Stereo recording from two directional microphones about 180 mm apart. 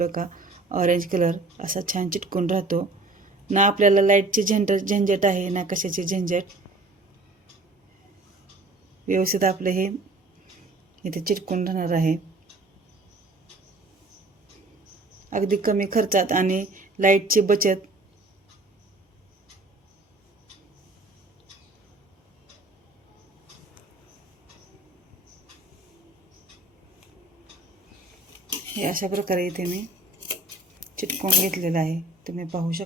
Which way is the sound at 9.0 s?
55° right (ahead or behind).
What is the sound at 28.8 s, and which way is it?
A woman's voice, 50° right (ahead or behind).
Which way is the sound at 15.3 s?
50° right (ahead or behind).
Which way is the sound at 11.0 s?
55° right (ahead or behind).